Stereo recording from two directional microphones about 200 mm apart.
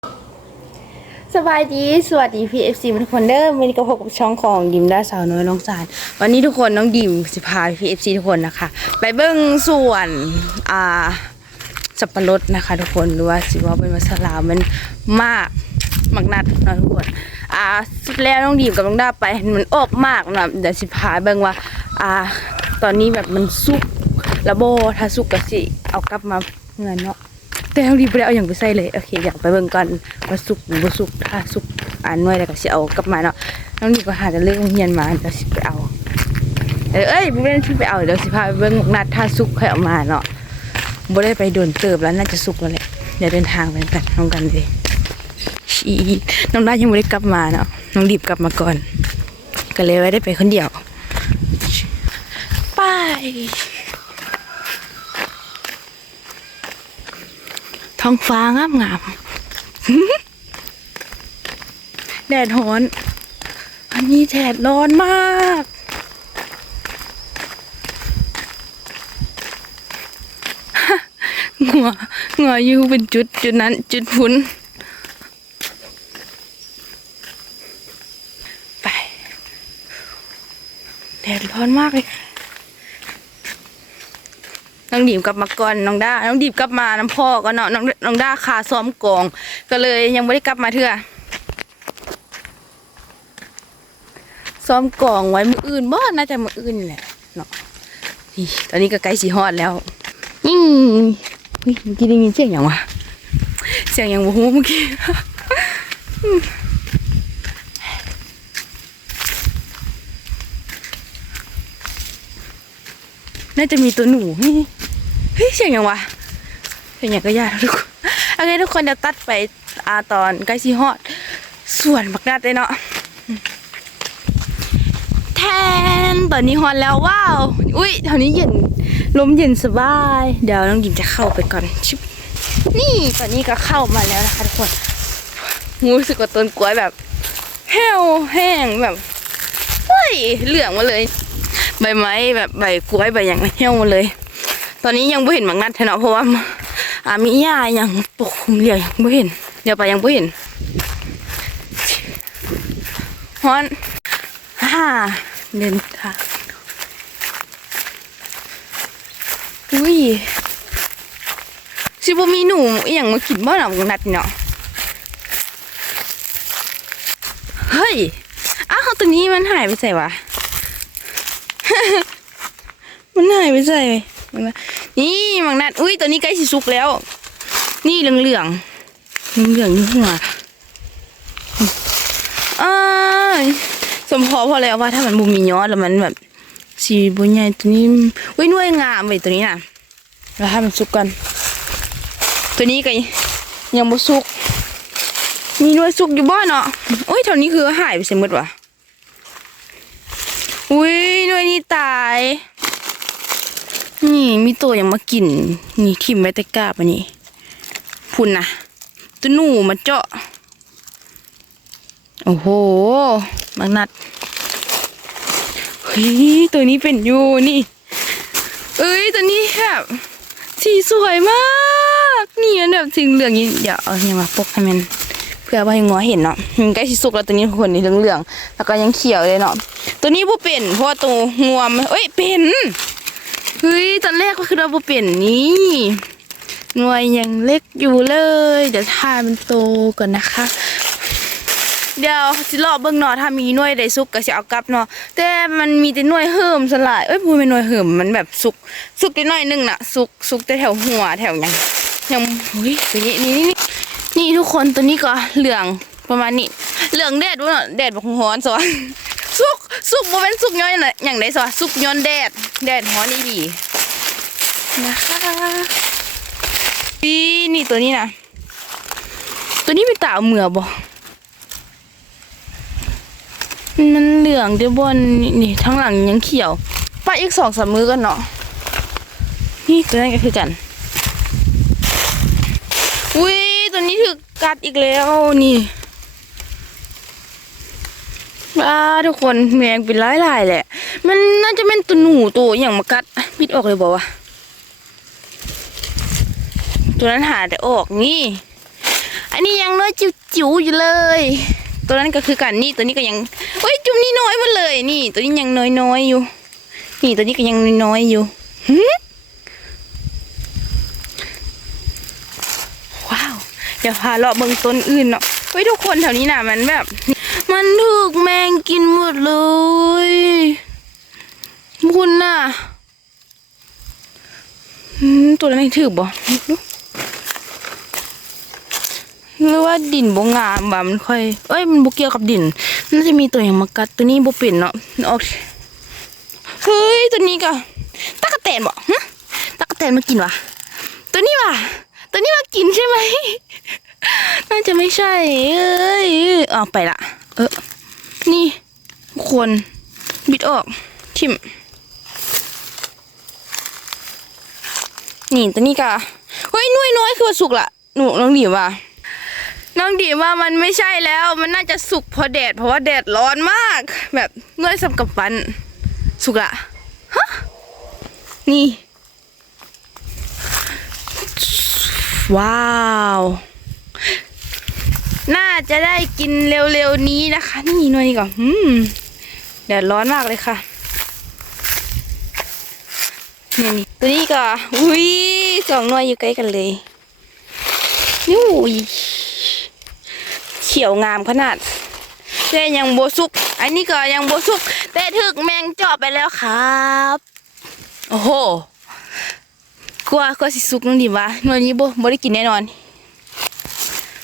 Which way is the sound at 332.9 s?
Centre (ahead or behind).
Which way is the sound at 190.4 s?
10° right (ahead or behind).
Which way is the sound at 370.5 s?
5° right (ahead or behind).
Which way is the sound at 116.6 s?
Centre (ahead or behind).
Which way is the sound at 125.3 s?
Centre (ahead or behind).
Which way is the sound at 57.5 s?
Centre (ahead or behind).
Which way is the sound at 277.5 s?
Centre (ahead or behind).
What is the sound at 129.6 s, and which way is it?
Speech, 10° right (ahead or behind).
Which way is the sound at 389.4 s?
15° right (ahead or behind).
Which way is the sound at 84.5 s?
Centre (ahead or behind).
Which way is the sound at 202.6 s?
10° right (ahead or behind).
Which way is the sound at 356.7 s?
Centre (ahead or behind).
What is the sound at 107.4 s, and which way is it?
Horse, 5° right (ahead or behind).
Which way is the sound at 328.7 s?
Centre (ahead or behind).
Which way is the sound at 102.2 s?
25° left (ahead or behind).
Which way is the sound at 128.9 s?
Centre (ahead or behind).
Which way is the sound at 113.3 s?
Centre (ahead or behind).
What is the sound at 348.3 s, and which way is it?
Speech, 5° right (ahead or behind).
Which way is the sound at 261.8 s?
5° left (ahead or behind).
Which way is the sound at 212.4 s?
20° right (ahead or behind).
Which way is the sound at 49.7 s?
15° left (ahead or behind).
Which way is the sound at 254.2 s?
Centre (ahead or behind).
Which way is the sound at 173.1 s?
Centre (ahead or behind).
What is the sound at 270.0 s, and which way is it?
Speech, 5° right (ahead or behind).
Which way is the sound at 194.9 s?
5° left (ahead or behind).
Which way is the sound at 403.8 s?
20° right (ahead or behind).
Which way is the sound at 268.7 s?
5° left (ahead or behind).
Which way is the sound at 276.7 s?
Centre (ahead or behind).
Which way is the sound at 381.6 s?
Centre (ahead or behind).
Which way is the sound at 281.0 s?
Centre (ahead or behind).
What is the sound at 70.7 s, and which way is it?
Wheeze, 10° left (ahead or behind).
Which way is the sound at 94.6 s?
5° left (ahead or behind).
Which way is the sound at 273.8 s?
5° right (ahead or behind).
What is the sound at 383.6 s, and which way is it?
A child's voice, 5° left (ahead or behind).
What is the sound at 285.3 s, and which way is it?
Speech, centre (ahead or behind).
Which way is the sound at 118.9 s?
Centre (ahead or behind).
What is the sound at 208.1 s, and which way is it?
Speech, 15° right (ahead or behind).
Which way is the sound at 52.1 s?
Centre (ahead or behind).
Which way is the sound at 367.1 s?
5° left (ahead or behind).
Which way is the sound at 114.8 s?
5° right (ahead or behind).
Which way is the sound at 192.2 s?
5° right (ahead or behind).